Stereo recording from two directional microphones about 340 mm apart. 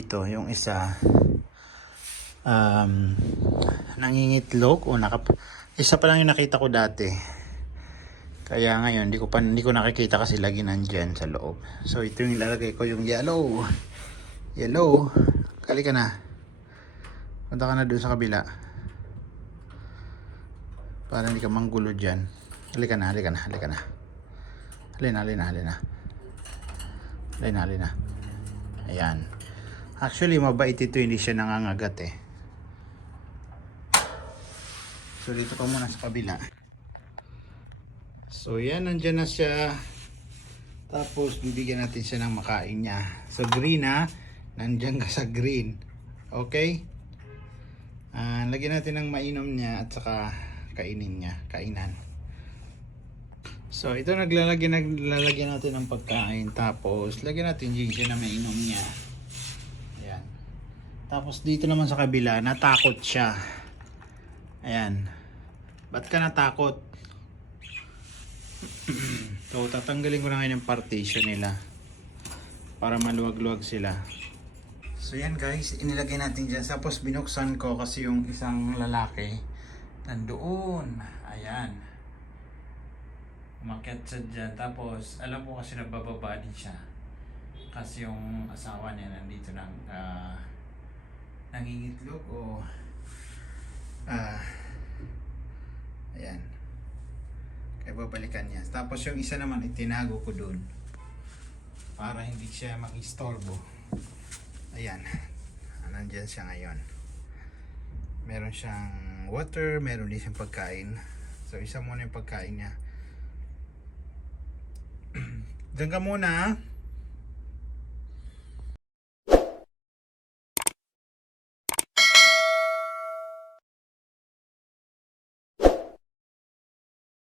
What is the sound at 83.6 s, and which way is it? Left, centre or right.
Speech, centre.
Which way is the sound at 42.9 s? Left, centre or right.
Centre.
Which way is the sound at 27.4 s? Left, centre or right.
Centre.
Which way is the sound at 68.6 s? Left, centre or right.
Centre.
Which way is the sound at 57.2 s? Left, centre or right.
Centre.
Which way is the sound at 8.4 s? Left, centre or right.
Centre.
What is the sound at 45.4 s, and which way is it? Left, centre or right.
Speech, right.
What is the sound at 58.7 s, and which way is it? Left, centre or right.
Rub, centre.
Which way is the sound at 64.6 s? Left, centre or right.
Centre.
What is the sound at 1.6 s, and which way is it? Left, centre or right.
Crow, centre.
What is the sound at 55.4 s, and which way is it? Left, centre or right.
Speech, centre.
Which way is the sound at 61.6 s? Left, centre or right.
Centre.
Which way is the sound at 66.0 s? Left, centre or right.
Centre.